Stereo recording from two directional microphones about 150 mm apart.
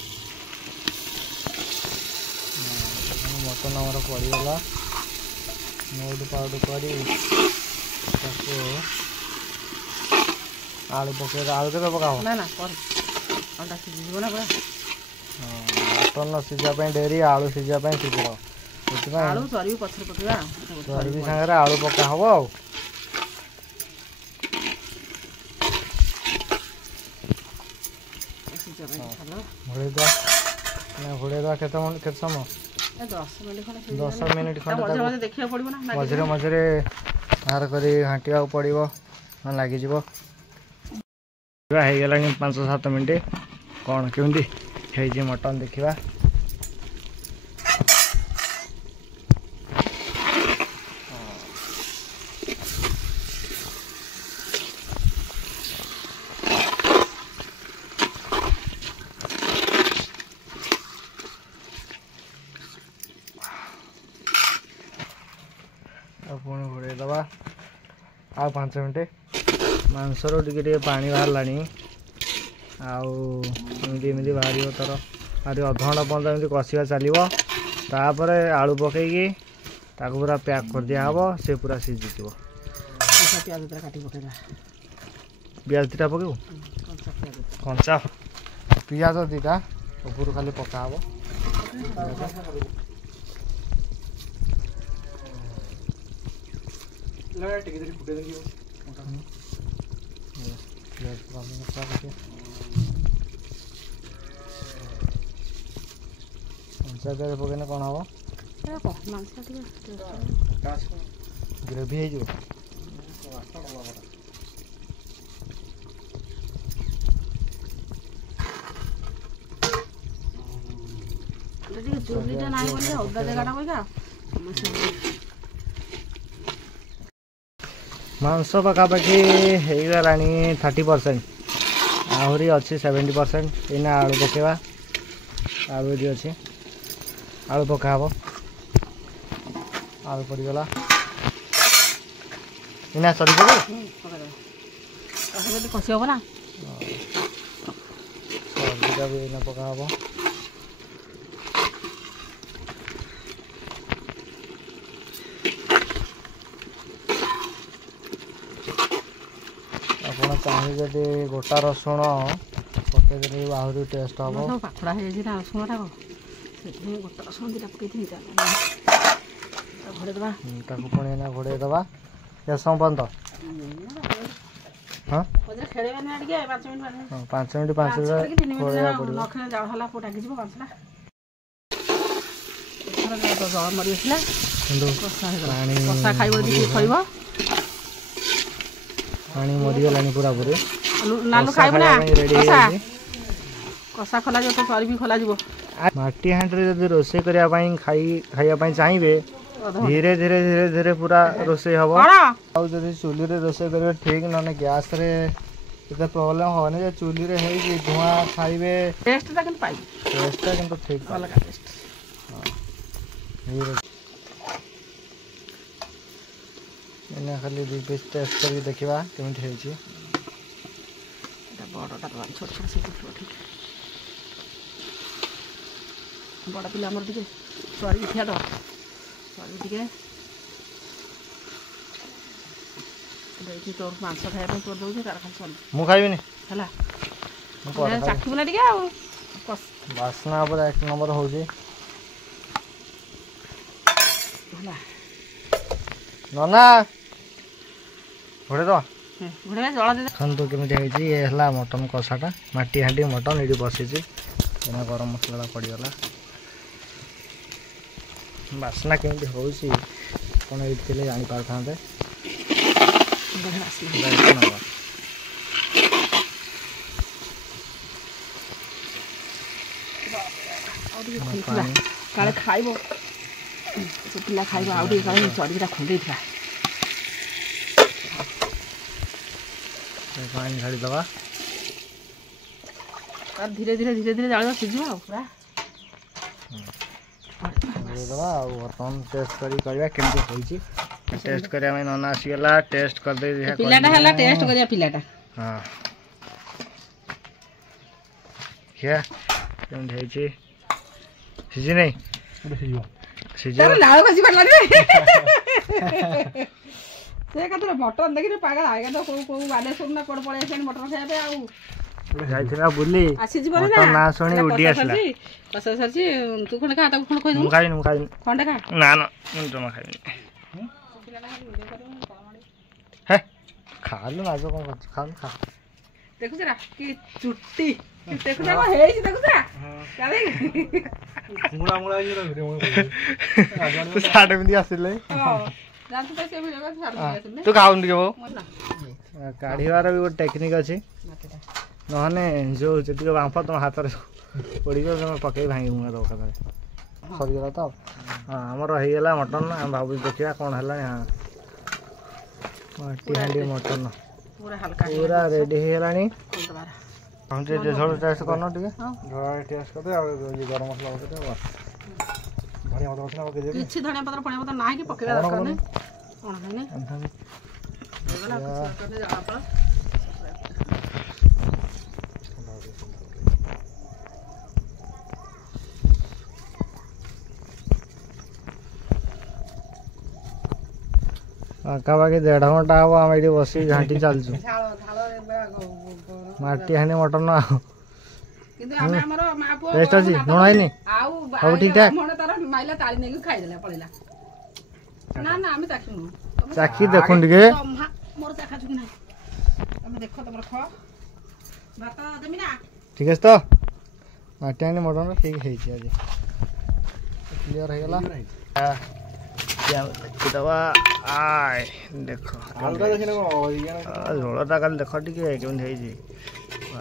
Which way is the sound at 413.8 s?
10° right (ahead or behind).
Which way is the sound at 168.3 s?
10° right (ahead or behind).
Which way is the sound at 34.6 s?
10° left (ahead or behind).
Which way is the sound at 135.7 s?
25° right (ahead or behind).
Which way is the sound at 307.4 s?
50° left (ahead or behind).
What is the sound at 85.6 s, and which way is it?
Speech, 5° right (ahead or behind).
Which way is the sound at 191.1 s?
15° left (ahead or behind).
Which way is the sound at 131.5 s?
35° right (ahead or behind).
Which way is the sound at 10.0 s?
45° right (ahead or behind).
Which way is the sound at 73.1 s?
25° right (ahead or behind).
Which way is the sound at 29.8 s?
5° left (ahead or behind).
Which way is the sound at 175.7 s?
10° right (ahead or behind).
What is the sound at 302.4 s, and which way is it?
Speech, 25° right (ahead or behind).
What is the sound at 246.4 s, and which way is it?
Speech, 20° right (ahead or behind).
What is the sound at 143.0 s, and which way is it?
Speech, 5° left (ahead or behind).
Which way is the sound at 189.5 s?
40° right (ahead or behind).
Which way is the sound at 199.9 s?
10° right (ahead or behind).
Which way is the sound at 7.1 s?
45° right (ahead or behind).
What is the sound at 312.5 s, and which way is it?
Speech, 15° right (ahead or behind).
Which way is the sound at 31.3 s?
15° right (ahead or behind).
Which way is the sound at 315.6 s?
50° left (ahead or behind).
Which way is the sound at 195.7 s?
15° right (ahead or behind).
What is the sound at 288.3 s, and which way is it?
Speech, 10° right (ahead or behind).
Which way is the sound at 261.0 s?
35° right (ahead or behind).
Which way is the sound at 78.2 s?
10° right (ahead or behind).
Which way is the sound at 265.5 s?
35° right (ahead or behind).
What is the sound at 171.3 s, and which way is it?
Speech, 15° right (ahead or behind).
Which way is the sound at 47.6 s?
60° right (ahead or behind).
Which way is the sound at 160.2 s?
30° right (ahead or behind).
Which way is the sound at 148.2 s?
30° right (ahead or behind).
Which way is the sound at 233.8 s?
5° left (ahead or behind).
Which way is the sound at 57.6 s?
15° right (ahead or behind).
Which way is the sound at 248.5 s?
5° right (ahead or behind).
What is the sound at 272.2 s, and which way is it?
Stir, 45° left (ahead or behind).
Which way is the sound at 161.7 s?
10° right (ahead or behind).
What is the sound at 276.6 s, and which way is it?
Frying, centre (ahead or behind).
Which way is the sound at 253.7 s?
20° right (ahead or behind).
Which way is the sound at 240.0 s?
Centre (ahead or behind).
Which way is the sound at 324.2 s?
10° left (ahead or behind).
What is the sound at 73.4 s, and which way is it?
Speech, 45° right (ahead or behind).